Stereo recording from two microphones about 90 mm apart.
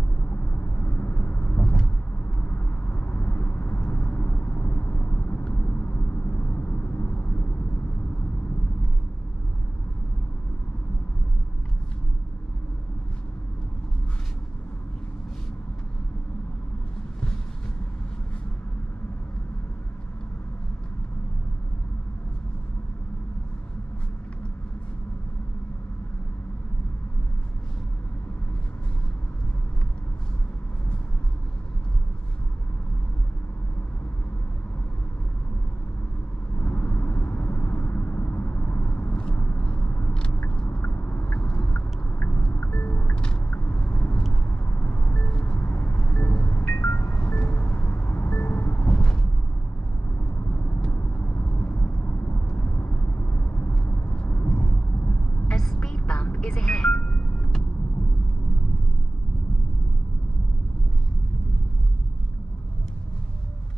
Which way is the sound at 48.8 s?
10° left (ahead or behind).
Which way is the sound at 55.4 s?
10° left (ahead or behind).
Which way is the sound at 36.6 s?
20° left (ahead or behind).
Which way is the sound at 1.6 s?
10° left (ahead or behind).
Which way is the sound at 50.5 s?
20° left (ahead or behind).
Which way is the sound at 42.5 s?
20° left (ahead or behind).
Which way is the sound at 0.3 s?
20° left (ahead or behind).